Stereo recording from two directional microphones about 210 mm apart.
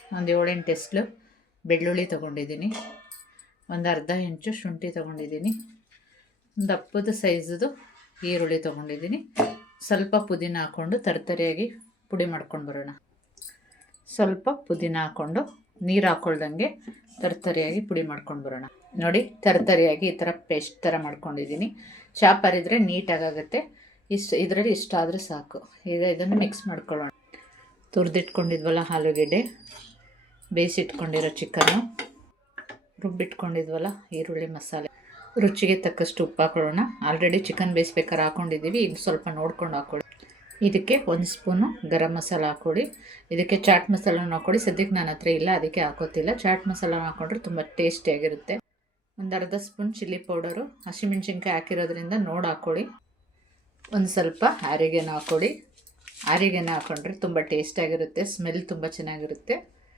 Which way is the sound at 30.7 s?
25° right (ahead or behind).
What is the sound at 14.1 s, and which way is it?
Speech, 5° left (ahead or behind).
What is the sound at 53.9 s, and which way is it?
Speech, 20° right (ahead or behind).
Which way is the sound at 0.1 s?
45° left (ahead or behind).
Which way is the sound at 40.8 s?
25° right (ahead or behind).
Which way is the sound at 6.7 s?
45° left (ahead or behind).